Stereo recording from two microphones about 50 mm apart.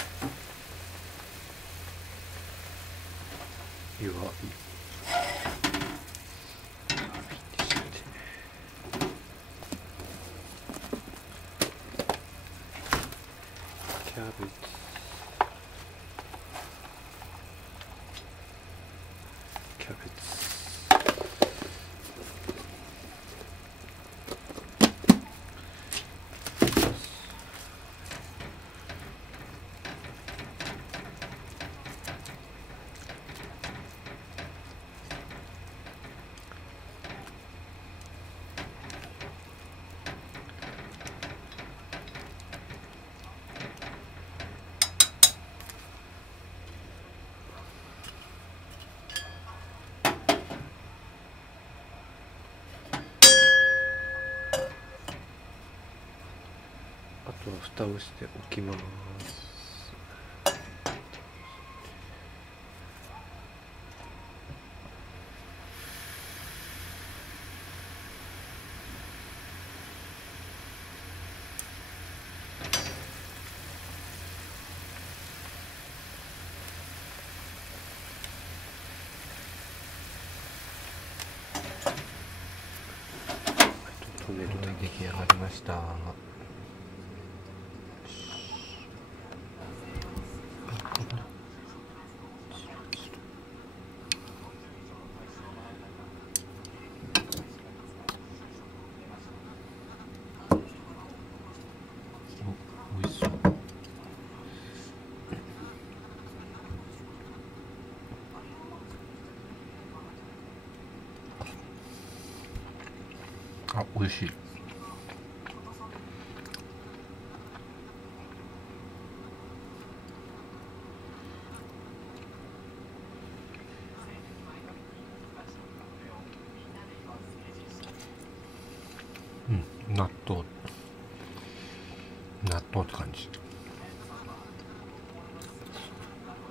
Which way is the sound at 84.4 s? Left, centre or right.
Centre.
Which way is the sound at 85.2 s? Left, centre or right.
Centre.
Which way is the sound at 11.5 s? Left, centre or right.
Right.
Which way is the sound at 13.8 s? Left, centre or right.
Right.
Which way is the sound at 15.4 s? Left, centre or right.
Centre.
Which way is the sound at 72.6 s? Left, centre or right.
Centre.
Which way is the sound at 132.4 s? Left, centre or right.
Centre.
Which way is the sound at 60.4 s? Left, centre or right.
Centre.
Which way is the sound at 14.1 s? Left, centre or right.
Centre.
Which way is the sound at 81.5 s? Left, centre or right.
Centre.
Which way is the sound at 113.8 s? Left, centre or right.
Right.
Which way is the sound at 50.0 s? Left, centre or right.
Centre.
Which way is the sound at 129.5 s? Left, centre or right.
Centre.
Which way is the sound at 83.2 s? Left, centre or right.
Centre.